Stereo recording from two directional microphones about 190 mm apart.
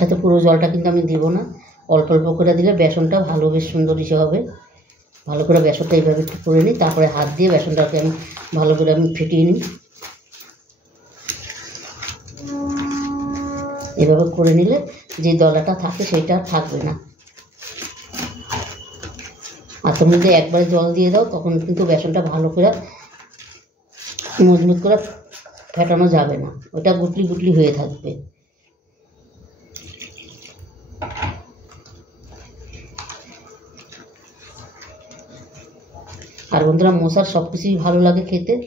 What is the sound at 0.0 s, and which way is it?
Speech, 45° right (ahead or behind).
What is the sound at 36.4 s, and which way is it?
Speech, 50° right (ahead or behind).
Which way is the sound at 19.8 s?
45° right (ahead or behind).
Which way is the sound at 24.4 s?
45° right (ahead or behind).